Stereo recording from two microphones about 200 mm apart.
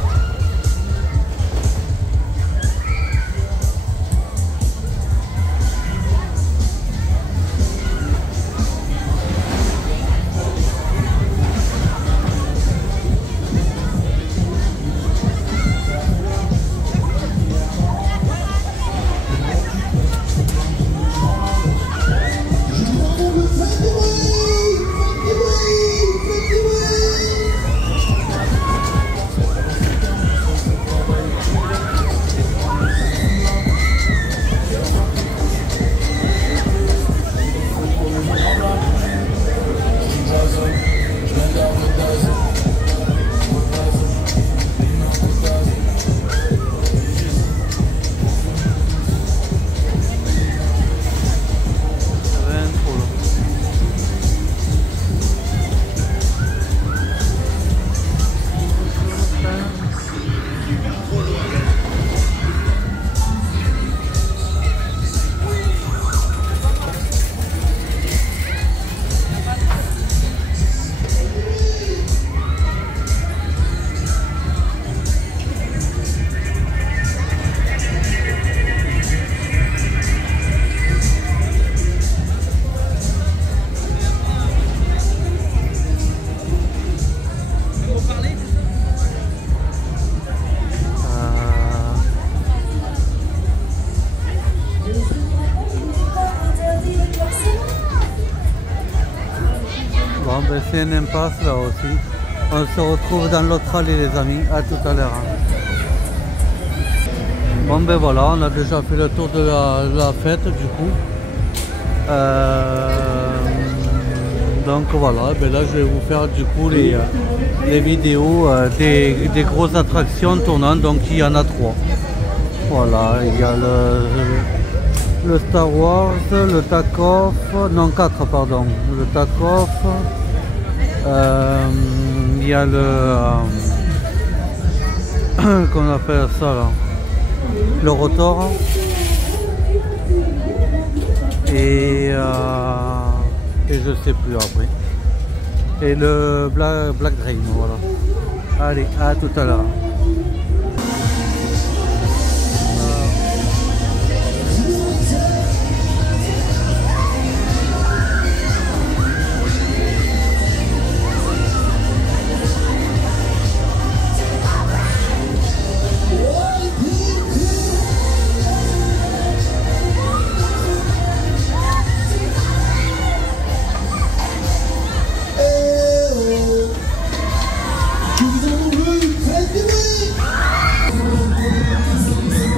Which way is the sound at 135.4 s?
5° left (ahead or behind).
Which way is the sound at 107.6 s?
5° left (ahead or behind).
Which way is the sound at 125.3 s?
20° left (ahead or behind).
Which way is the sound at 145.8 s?
10° left (ahead or behind).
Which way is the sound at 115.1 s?
30° left (ahead or behind).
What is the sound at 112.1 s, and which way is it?
Mantra, 5° right (ahead or behind).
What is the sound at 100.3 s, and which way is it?
Speech, 15° left (ahead or behind).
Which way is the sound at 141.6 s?
10° left (ahead or behind).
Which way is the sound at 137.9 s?
15° left (ahead or behind).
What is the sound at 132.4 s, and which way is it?
Speech, 5° left (ahead or behind).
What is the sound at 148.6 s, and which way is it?
Speech, 15° left (ahead or behind).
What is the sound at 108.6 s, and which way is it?
Speech, 20° left (ahead or behind).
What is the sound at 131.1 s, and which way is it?
Speech, 25° left (ahead or behind).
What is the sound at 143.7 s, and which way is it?
Speech, 20° left (ahead or behind).